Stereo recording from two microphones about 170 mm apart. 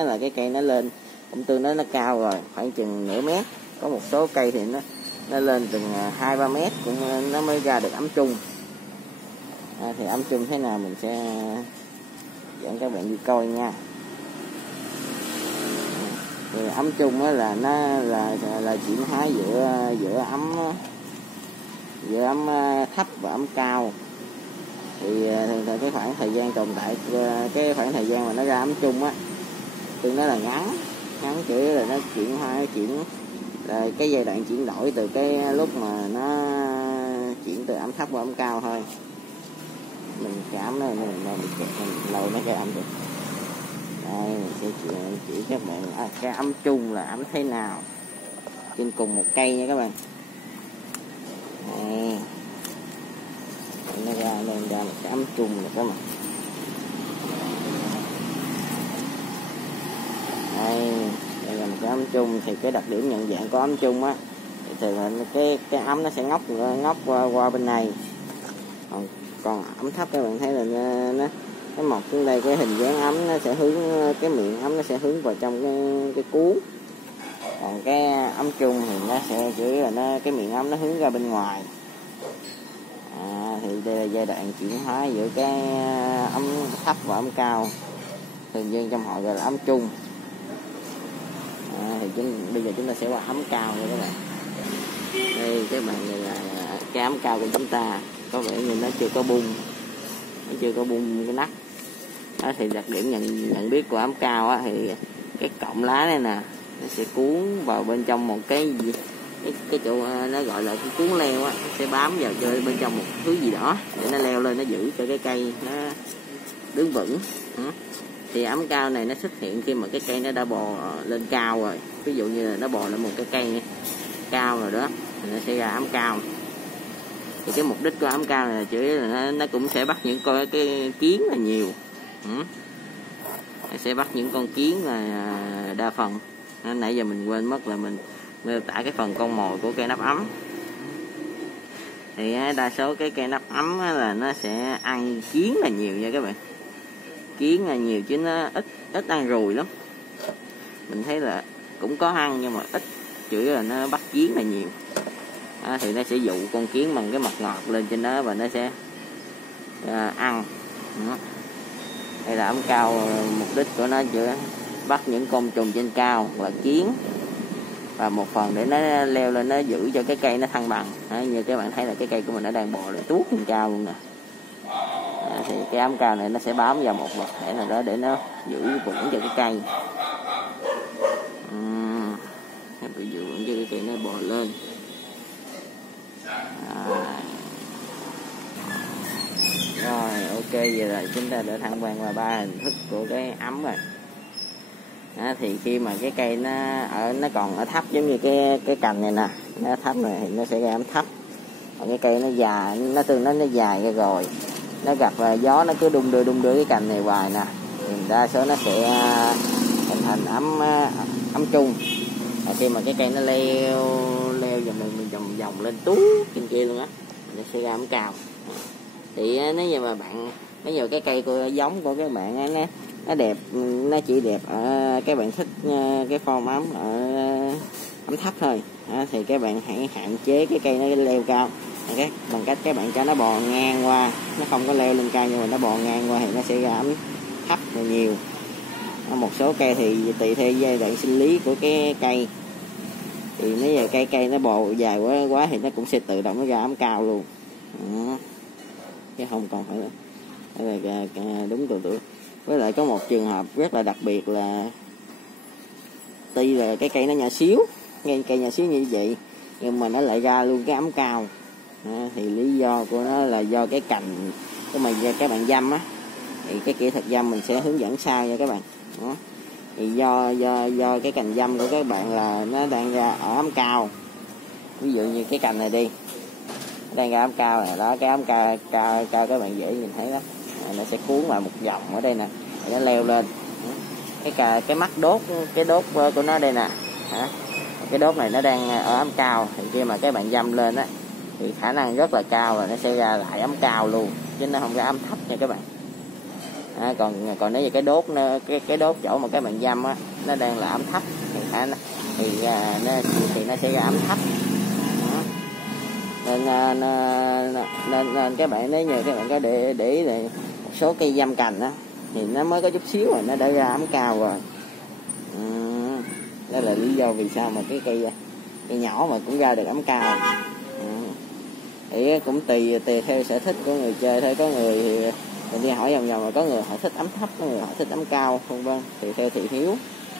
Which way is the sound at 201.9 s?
25° left (ahead or behind).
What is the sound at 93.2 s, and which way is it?
Speech, 35° left (ahead or behind).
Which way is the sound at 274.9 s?
30° left (ahead or behind).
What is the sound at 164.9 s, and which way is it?
Speech, 10° left (ahead or behind).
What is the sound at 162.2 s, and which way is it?
Speech, 10° left (ahead or behind).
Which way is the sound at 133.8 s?
20° left (ahead or behind).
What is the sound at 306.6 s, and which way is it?
Speech, 20° left (ahead or behind).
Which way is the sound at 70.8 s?
20° left (ahead or behind).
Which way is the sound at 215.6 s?
20° left (ahead or behind).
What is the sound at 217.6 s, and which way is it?
Speech, 30° left (ahead or behind).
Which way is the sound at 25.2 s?
25° right (ahead or behind).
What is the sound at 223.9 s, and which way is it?
Speech, 35° left (ahead or behind).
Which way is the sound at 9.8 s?
25° right (ahead or behind).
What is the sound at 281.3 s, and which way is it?
Speech, 25° left (ahead or behind).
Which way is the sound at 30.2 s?
20° right (ahead or behind).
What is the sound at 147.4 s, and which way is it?
Speech, 5° left (ahead or behind).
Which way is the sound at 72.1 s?
25° left (ahead or behind).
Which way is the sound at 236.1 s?
40° left (ahead or behind).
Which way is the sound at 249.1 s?
40° left (ahead or behind).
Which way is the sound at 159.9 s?
5° left (ahead or behind).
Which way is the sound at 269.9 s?
30° left (ahead or behind).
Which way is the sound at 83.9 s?
30° left (ahead or behind).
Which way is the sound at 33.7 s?
20° right (ahead or behind).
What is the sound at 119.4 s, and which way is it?
Speech, 25° left (ahead or behind).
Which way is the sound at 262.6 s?
30° left (ahead or behind).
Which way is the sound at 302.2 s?
20° left (ahead or behind).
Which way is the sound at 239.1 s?
45° left (ahead or behind).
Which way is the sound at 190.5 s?
15° left (ahead or behind).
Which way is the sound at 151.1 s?
10° left (ahead or behind).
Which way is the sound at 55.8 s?
30° left (ahead or behind).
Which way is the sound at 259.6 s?
35° left (ahead or behind).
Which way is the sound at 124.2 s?
20° left (ahead or behind).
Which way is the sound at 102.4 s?
20° left (ahead or behind).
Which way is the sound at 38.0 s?
20° right (ahead or behind).